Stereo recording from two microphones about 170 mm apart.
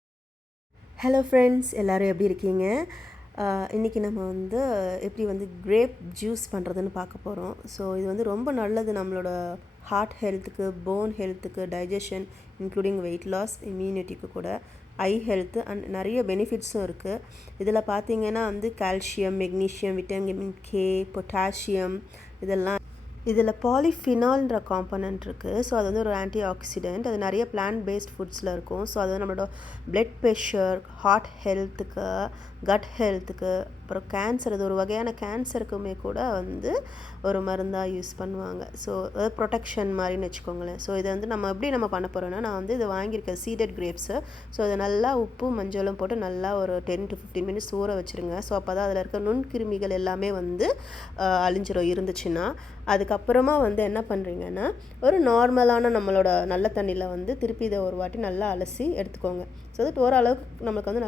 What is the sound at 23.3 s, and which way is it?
A woman's voice, 10° left (ahead or behind).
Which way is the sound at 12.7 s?
10° right (ahead or behind).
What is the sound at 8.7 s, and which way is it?
A woman's voice, 15° right (ahead or behind).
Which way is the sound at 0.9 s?
5° right (ahead or behind).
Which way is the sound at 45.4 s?
10° left (ahead or behind).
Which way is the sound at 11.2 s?
Centre (ahead or behind).